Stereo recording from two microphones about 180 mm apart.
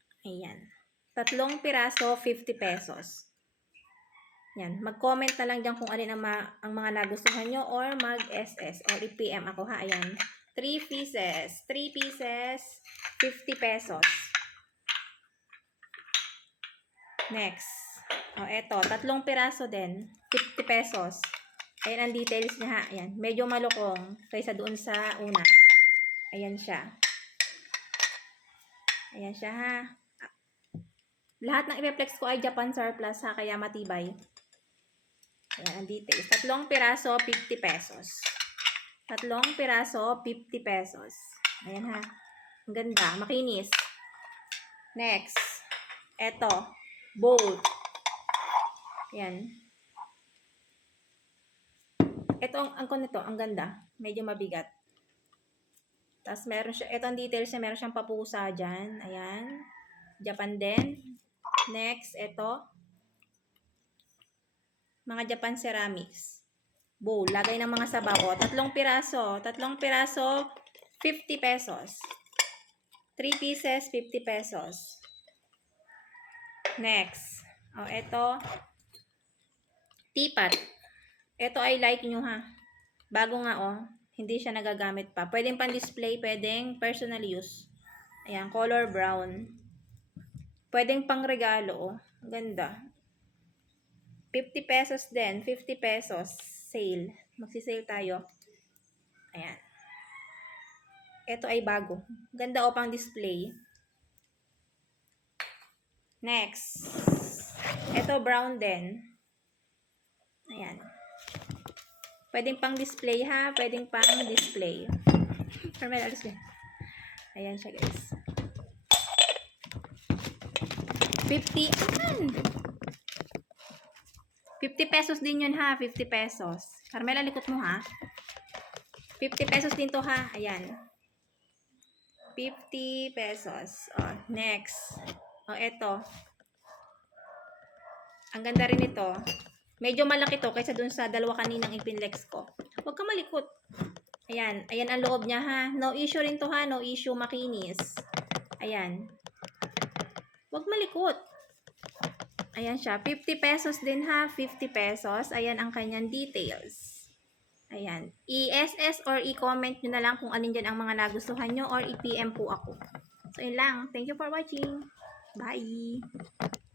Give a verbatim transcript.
Ayan. Tatlong piraso, fifty pesos. Yan. Mag-comment na lang dyan kung alin ang, ma ang mga nagustuhan nyo or mag-S S or i-P M ako ha. Ayan. three pieces. three pieces, fifty pesos. Next. O, eto. Tatlong piraso din. fifty pesos. Ayan ang details niya ha. Ayan. Medyo malukong kaysa doon sa una. Ayan siya. Ayan siya ha. Lahat ng i-flex ko ay Japan surplus ha. Kaya matibay. Ayan ang details. Tatlong piraso, fifty pesos. Tatlong piraso, fifty pesos. Ayan ha. Ang ganda. Makinis. Next. Eto. Bold. Ayan. Ito ang angkon nito, ang ganda. Medyo mabigat. Tapos meron siya, ito ang details niya, meron siyang papusa dyan. Ayan. Japan din. Next, ito. Mga Japan ceramics. Bowl. Lagay ng mga sabaw. O, tatlong piraso. Tatlong piraso, fifty pesos. three pieces, fifty pesos. Next. O, ito. Teapot. Ito ay like nyo ha. Bago nga oh. Hindi siya nagagamit pa. Pwedeng pan-display, pwedeng personal use. Ayan, color brown. Pwedeng pang-regalo oh. Ganda. fifty pesos din. fifty pesos. Sale. Magsi-sale tayo. Ayan. Ito ay bago. Ganda oh, pang-display. Next. Ito brown din. Ayan. Pwedeng pang display ha. Pwedeng pang display. Carmel, alis din. Ayan siya guys. fifty. fifty pesos din yun ha. fifty pesos. Carmel, alikot mo ha. fifty pesos din to ha. Ayan. fifty pesos. O, next. O, eto. Ang ganda rin ito. Medyo malaki to kaysa dun sa dalawa kaninang ipinlex ko. Huwag ka malikot. Ayan. Ayan ang loob niya ha. No issue rin to ha. No issue. Makinis. Ayan. Huwag malikot. Ayan siya. fifty pesos din ha. fifty pesos. Ayan ang kanyang details. Ayan. I-S S or i-comment nyo na lang kung alin dyan ang mga nagustuhan nyo or i-P M po ako. So yun lang. Thank you for watching. Bye!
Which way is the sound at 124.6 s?
10° right (ahead or behind).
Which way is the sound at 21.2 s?
10° right (ahead or behind).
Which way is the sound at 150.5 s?
10° right (ahead or behind).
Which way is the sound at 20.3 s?
10° right (ahead or behind).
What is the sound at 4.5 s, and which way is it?
Speech, 10° right (ahead or behind).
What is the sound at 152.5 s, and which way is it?
A woman's voice, 5° right (ahead or behind).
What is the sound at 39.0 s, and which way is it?
Cutlery, centre (ahead or behind).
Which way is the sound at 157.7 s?
10° right (ahead or behind).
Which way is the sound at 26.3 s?
10° right (ahead or behind).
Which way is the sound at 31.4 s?
10° right (ahead or behind).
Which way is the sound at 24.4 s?
10° right (ahead or behind).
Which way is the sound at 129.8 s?
5° right (ahead or behind).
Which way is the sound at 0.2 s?
5° right (ahead or behind).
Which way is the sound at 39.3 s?
10° right (ahead or behind).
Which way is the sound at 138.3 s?
5° right (ahead or behind).